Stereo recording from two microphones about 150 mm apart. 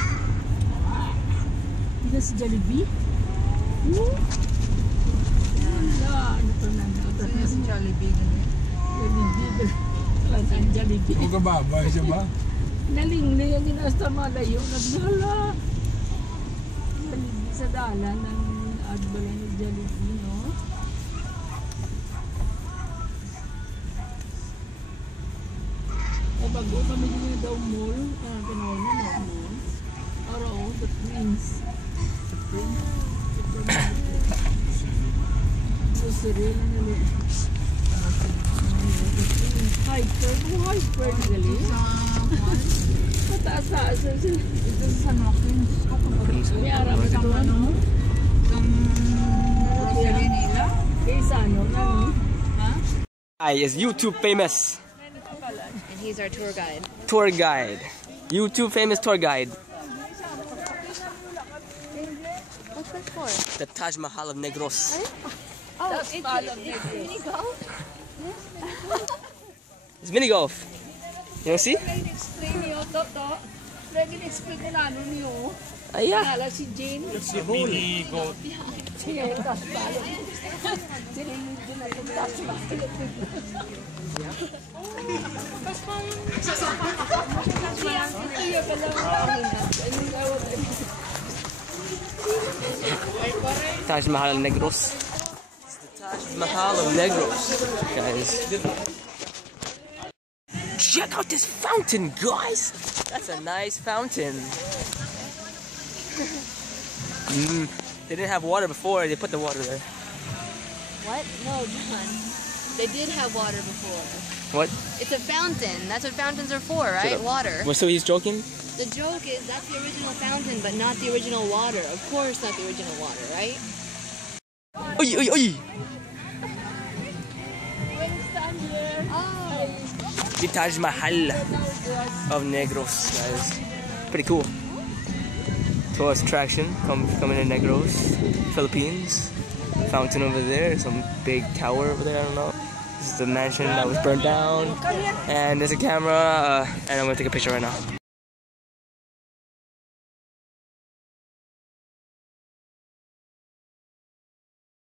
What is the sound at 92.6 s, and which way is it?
Music, 15° right (ahead or behind).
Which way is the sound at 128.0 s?
30° right (ahead or behind).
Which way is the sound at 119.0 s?
65° right (ahead or behind).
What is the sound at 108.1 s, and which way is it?
Speech, centre (ahead or behind).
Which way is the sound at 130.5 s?
Centre (ahead or behind).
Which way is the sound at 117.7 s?
40° right (ahead or behind).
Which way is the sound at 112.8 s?
45° right (ahead or behind).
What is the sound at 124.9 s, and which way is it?
Speech, 5° left (ahead or behind).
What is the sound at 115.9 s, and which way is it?
Speech, centre (ahead or behind).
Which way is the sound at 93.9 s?
15° right (ahead or behind).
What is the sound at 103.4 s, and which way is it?
Speech, 5° right (ahead or behind).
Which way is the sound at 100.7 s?
5° right (ahead or behind).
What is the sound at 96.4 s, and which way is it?
Speech, centre (ahead or behind).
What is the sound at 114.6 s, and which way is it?
Speech, 15° right (ahead or behind).